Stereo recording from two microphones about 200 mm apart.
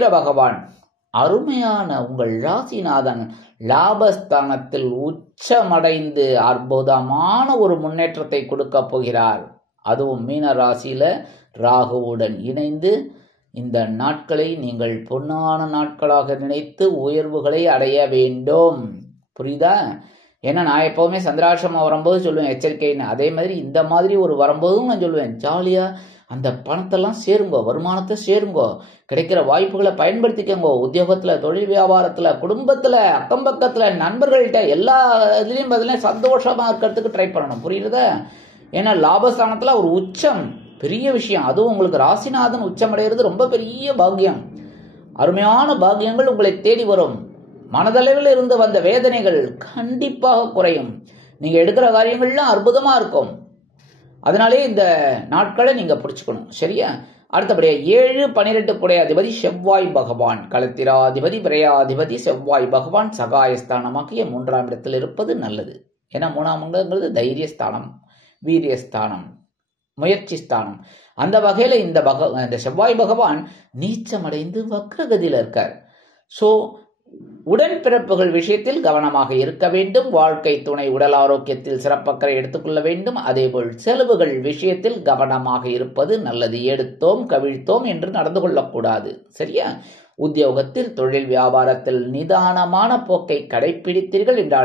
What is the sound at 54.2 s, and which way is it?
Speech, 25° right (ahead or behind).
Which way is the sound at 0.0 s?
25° right (ahead or behind).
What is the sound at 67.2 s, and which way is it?
Speech, 25° right (ahead or behind).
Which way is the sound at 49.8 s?
25° right (ahead or behind).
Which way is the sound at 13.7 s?
20° right (ahead or behind).